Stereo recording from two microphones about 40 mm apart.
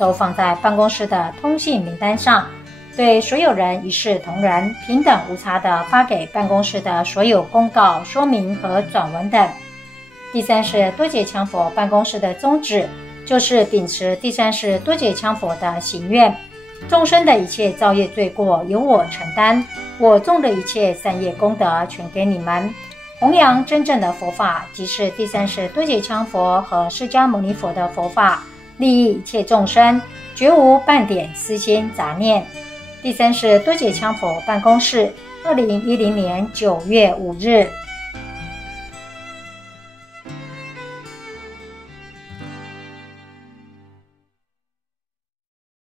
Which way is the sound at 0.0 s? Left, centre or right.
Left.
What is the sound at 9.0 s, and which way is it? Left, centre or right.
Speech, centre.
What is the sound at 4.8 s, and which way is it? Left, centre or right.
A woman's voice, left.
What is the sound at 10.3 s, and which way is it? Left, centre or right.
A woman's voice, left.